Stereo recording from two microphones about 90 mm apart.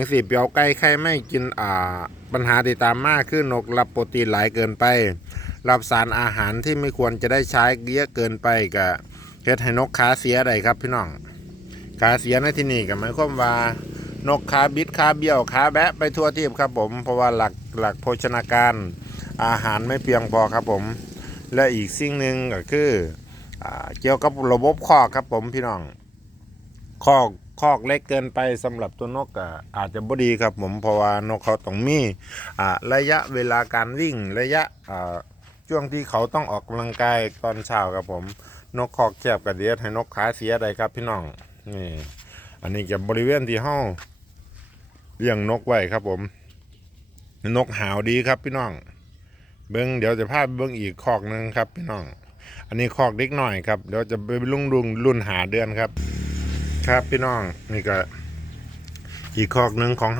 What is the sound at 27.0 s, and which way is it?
Speech, 35° left (ahead or behind).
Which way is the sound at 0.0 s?
20° left (ahead or behind).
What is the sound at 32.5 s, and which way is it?
Speech, 35° left (ahead or behind).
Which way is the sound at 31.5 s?
25° left (ahead or behind).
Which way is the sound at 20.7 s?
25° left (ahead or behind).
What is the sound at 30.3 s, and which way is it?
Speech, 25° left (ahead or behind).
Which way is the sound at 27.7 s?
20° left (ahead or behind).